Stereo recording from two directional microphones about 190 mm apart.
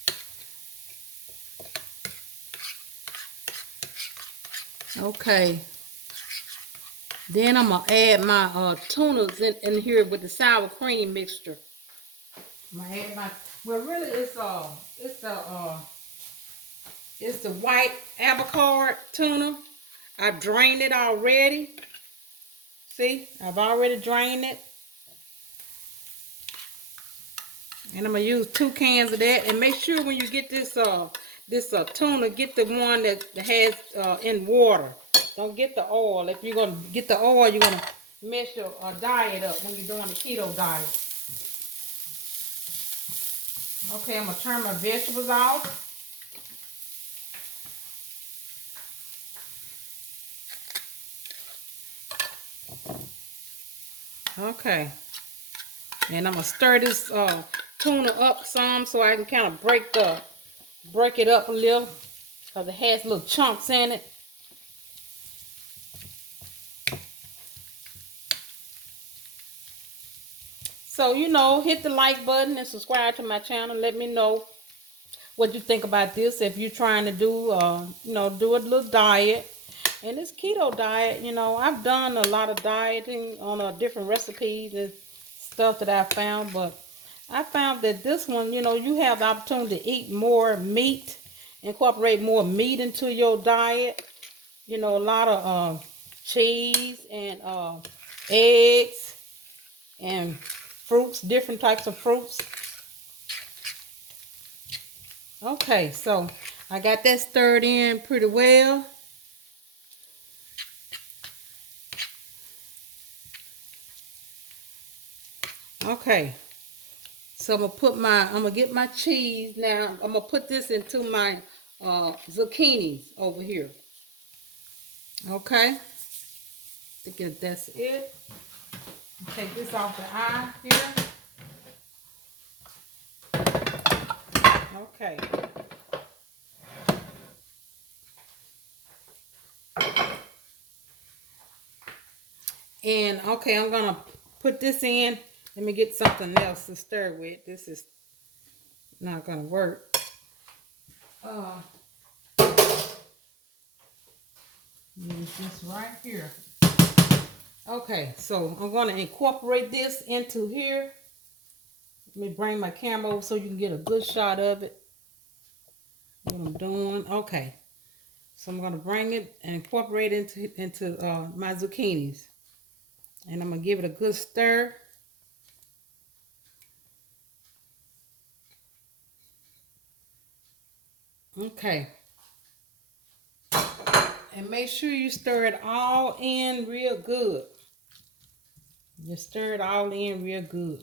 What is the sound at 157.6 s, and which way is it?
Speech, 20° right (ahead or behind).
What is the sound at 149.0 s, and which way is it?
Dishes, 45° right (ahead or behind).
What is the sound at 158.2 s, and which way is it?
Speech, 35° right (ahead or behind).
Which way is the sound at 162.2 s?
20° right (ahead or behind).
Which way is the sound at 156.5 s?
15° left (ahead or behind).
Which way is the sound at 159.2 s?
20° right (ahead or behind).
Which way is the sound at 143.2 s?
55° right (ahead or behind).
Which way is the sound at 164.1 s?
30° right (ahead or behind).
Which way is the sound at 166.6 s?
40° right (ahead or behind).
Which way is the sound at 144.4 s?
40° right (ahead or behind).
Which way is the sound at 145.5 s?
35° right (ahead or behind).